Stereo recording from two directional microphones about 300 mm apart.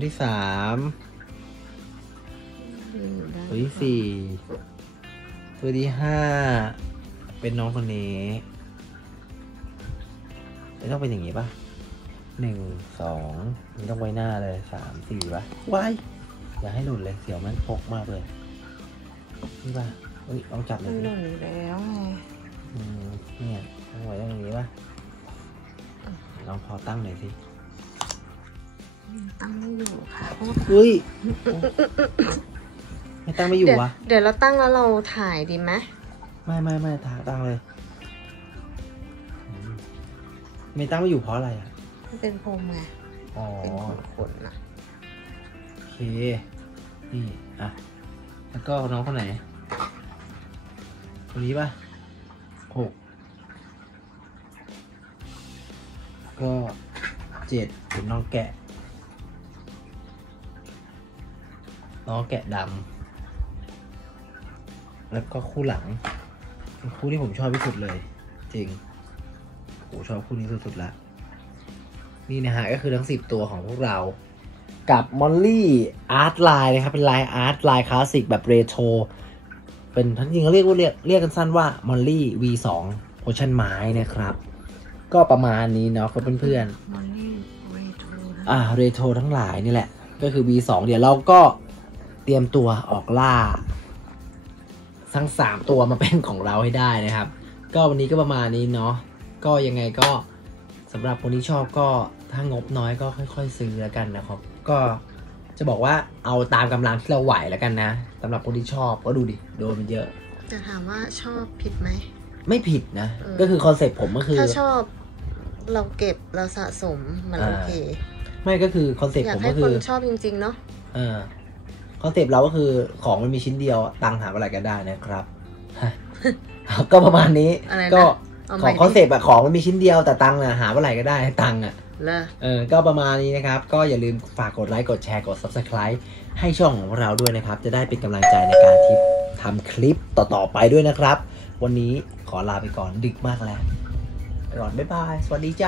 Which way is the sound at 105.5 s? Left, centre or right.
Centre.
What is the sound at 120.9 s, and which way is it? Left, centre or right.
Speech, left.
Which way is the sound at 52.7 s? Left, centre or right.
Centre.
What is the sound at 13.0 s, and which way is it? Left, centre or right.
Speech, centre.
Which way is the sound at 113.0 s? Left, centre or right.
Left.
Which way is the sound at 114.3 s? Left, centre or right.
Centre.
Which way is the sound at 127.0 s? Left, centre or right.
Centre.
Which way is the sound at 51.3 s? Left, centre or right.
Centre.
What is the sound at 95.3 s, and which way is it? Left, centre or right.
Speech, centre.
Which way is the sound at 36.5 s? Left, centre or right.
Centre.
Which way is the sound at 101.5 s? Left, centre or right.
Left.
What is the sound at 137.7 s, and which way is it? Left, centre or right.
Speech, left.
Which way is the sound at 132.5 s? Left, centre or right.
Left.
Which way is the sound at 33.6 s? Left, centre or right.
Centre.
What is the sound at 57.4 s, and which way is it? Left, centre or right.
Speech, centre.